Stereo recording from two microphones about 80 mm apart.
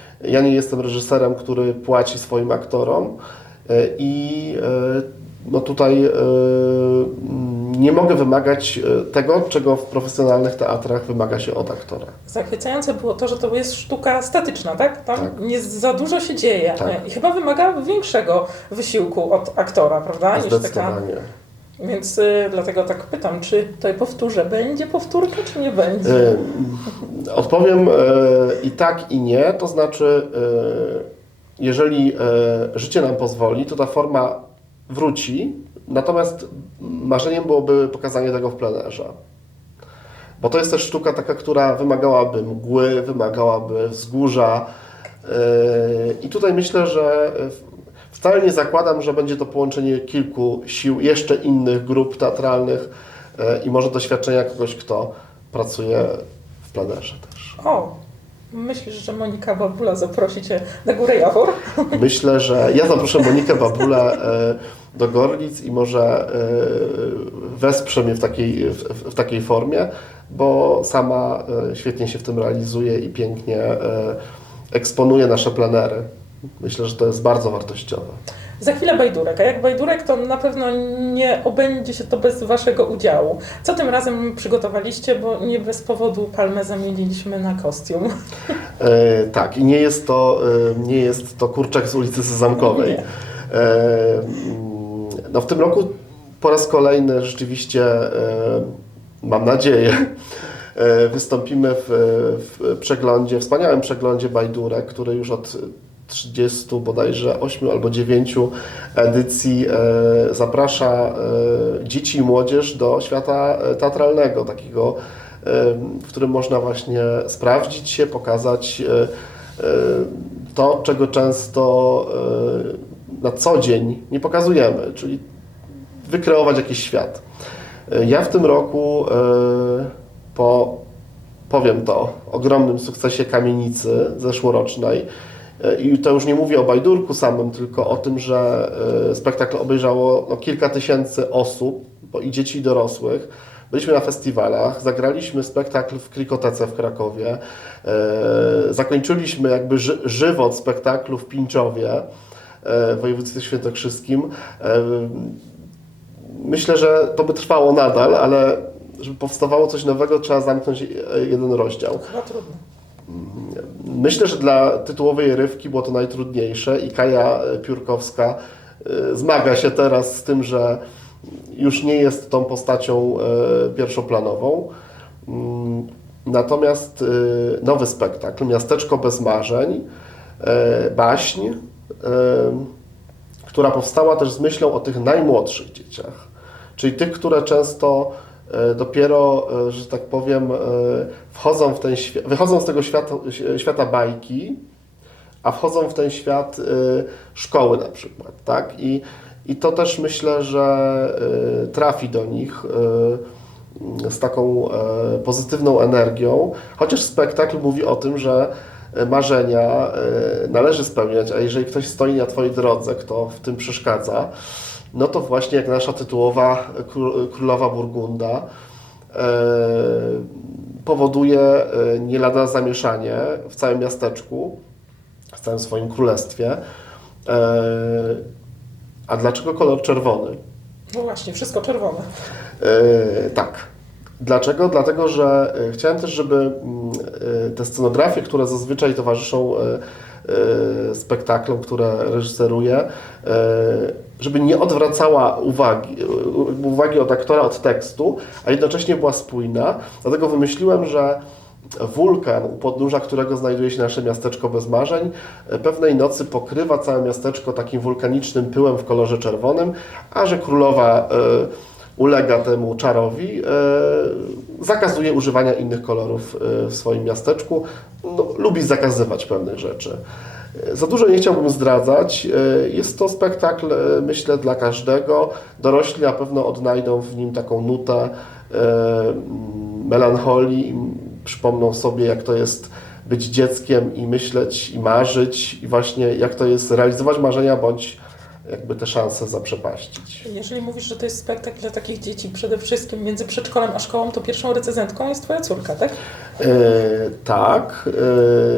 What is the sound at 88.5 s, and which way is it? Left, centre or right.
Speech, centre.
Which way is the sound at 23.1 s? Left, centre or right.
Right.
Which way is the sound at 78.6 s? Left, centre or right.
Right.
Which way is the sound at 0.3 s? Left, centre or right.
Centre.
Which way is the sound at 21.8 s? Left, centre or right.
Right.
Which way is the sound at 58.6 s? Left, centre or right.
Right.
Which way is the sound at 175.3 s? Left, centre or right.
Centre.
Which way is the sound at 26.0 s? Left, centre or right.
Centre.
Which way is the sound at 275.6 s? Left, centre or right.
Centre.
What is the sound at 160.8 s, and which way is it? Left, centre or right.
Speech, centre.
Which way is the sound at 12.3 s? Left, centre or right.
Right.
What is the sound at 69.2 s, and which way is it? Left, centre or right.
Speech, centre.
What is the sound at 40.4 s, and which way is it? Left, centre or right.
Speech, centre.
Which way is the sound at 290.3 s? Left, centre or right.
Right.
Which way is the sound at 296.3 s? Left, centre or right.
Centre.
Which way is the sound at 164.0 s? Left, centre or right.
Centre.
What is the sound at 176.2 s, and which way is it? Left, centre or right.
Speech, centre.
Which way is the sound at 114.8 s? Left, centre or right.
Centre.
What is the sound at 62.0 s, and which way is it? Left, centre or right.
Speech, centre.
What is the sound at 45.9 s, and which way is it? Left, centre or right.
Speech, centre.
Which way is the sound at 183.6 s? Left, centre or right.
Centre.